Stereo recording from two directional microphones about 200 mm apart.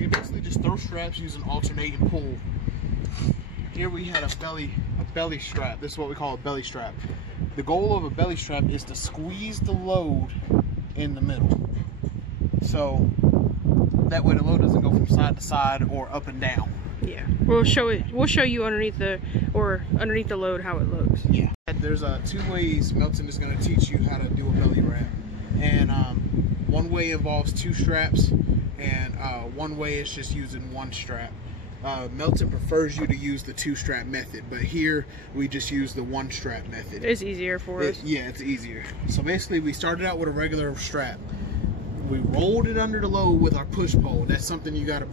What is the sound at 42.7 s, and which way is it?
Speech, 40° right (ahead or behind).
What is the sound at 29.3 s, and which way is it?
Speech, 40° right (ahead or behind).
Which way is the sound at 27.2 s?
40° right (ahead or behind).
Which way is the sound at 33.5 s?
40° right (ahead or behind).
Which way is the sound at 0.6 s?
15° left (ahead or behind).